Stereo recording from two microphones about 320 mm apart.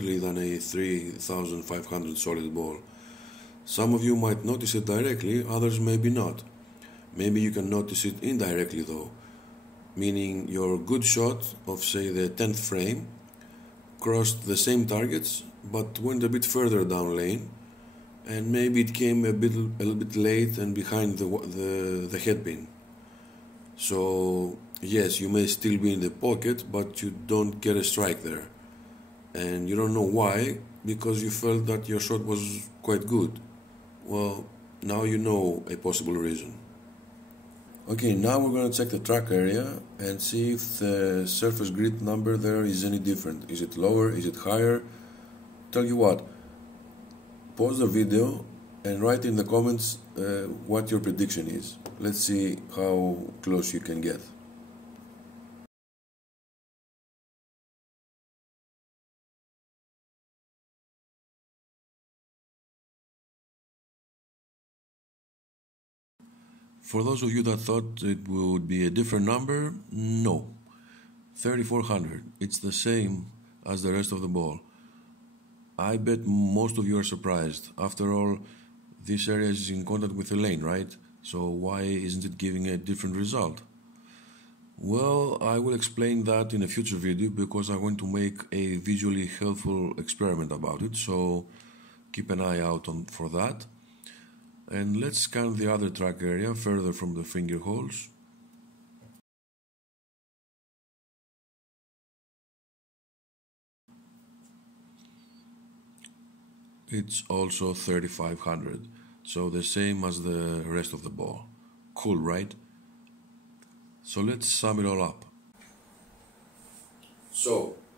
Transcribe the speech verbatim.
than a three thousand five hundred solid ball. Some of you might notice it directly, others maybe not. Maybe you can notice it indirectly though, meaning your good shot of say the tenth frame crossed the same targets but went a bit further down lane, and maybe it came a bit a little bit late and behind the, the, the headpin. So yes, you may still be in the pocket, but you don't get a strike there. And you don't know why, because you felt that your shot was quite good. Well, now you know a possible reason. Okay, now we're going to check the track area and see if the surface grid number there is any different. Is it lower? Is it higher? Tell you what, pause the video and write in the comments uh, what your prediction is. Let's see how close you can get. For those of you that thought it would be a different number, no. thirty-four hundred, it's the same as the rest of the ball. I bet most of you are surprised. After all, this area is in contact with the lane, right? So why isn't it giving a different result? Well, I will explain that in a future video because I'm going to make a visually helpful experiment about it, so keep an eye out on, for that. And let's scan the other track area further from the finger holes. It's also thirty-five hundred, so the same as the rest of the ball. Cool, right? So let's sum it all up. So,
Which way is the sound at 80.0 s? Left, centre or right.
Right.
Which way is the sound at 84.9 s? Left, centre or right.
Right.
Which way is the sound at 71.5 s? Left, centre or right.
Right.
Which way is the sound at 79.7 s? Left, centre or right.
Right.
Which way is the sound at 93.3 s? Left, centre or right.
Right.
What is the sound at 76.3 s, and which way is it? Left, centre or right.
Speech, right.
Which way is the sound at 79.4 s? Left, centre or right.
Right.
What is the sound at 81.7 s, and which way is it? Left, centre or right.
Speech, right.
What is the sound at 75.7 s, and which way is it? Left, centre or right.
Speech, right.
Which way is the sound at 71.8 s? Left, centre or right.
Right.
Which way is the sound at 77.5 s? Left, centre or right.
Right.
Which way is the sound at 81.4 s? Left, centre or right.
Right.